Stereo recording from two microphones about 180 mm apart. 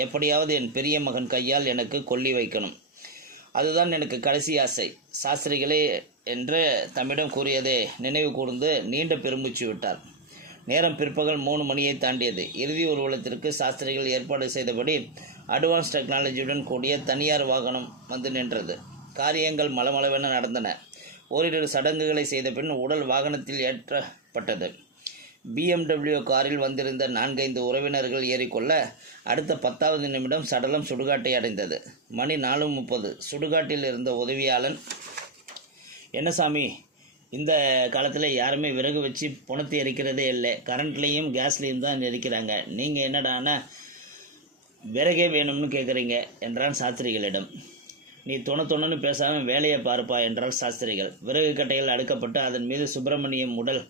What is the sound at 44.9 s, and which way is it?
A man's voice, 50° right (ahead or behind).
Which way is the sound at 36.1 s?
50° right (ahead or behind).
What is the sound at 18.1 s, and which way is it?
Speech, 55° right (ahead or behind).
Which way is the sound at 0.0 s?
55° right (ahead or behind).